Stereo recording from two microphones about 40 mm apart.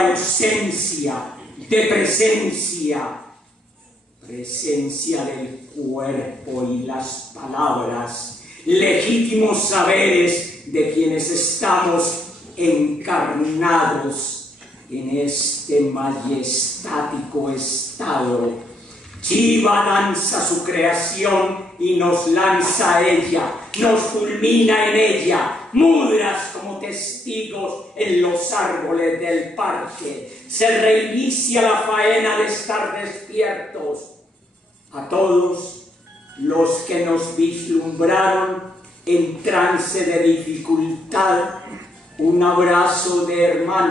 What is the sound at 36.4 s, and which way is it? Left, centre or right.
A man's voice, centre.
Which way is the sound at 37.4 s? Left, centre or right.
Centre.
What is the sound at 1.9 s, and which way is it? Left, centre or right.
A man's voice, centre.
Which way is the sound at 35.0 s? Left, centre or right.
Centre.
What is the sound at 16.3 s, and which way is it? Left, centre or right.
A man's voice, left.